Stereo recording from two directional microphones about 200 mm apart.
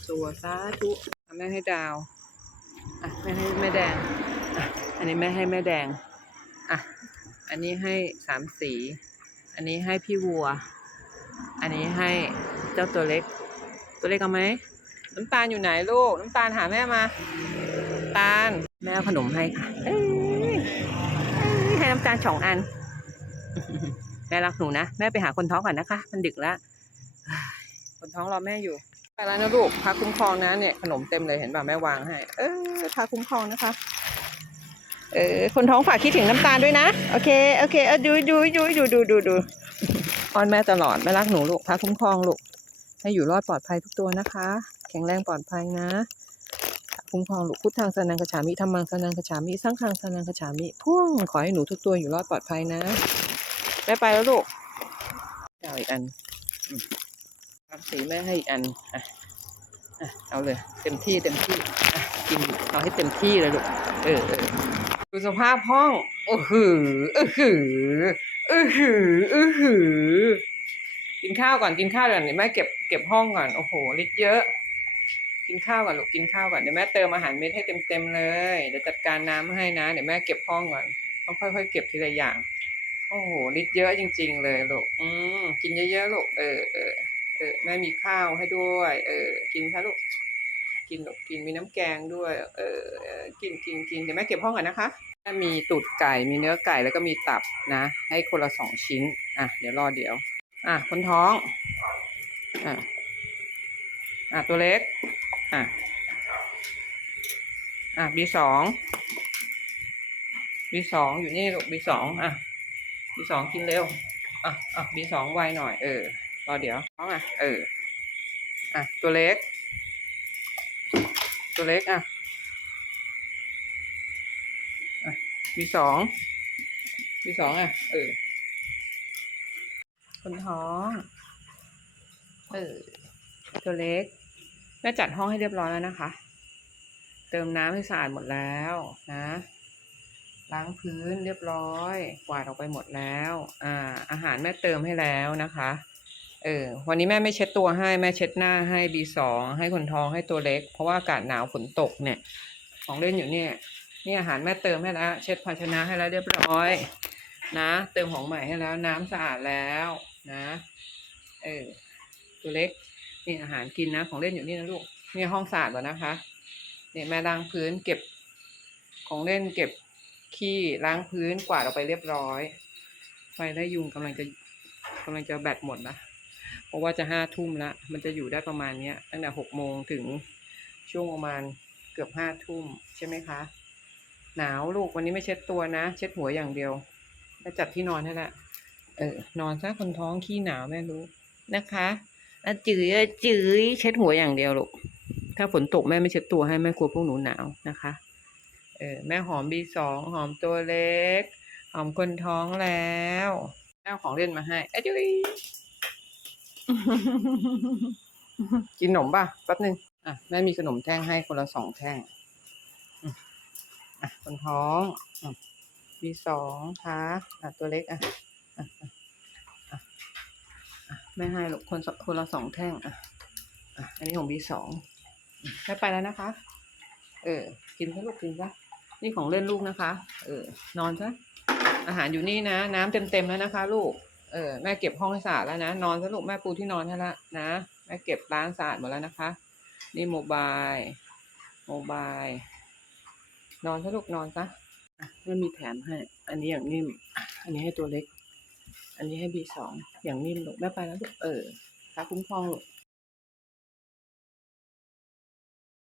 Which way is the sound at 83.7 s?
5° left (ahead or behind).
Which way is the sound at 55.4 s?
10° right (ahead or behind).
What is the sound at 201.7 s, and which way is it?
Speech, 5° right (ahead or behind).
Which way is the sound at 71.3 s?
5° left (ahead or behind).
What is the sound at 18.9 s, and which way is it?
Speech, 15° right (ahead or behind).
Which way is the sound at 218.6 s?
10° left (ahead or behind).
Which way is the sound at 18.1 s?
Centre (ahead or behind).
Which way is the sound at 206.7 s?
10° left (ahead or behind).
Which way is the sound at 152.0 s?
10° left (ahead or behind).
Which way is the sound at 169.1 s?
Centre (ahead or behind).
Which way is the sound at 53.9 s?
Centre (ahead or behind).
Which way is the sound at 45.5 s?
Centre (ahead or behind).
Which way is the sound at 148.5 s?
20° left (ahead or behind).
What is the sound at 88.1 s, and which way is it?
Speech, 5° left (ahead or behind).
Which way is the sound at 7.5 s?
50° right (ahead or behind).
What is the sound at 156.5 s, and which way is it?
Speech, 5° left (ahead or behind).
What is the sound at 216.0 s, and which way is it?
Speech, 10° left (ahead or behind).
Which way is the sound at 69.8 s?
10° left (ahead or behind).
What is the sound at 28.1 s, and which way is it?
Speech, 15° right (ahead or behind).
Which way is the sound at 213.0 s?
5° left (ahead or behind).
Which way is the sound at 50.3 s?
10° right (ahead or behind).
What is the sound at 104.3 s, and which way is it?
Speech, 10° left (ahead or behind).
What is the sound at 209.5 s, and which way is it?
Speech, 10° left (ahead or behind).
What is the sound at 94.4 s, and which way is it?
Speech, 5° left (ahead or behind).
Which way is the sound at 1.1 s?
Centre (ahead or behind).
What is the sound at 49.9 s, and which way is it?
Speech, 30° right (ahead or behind).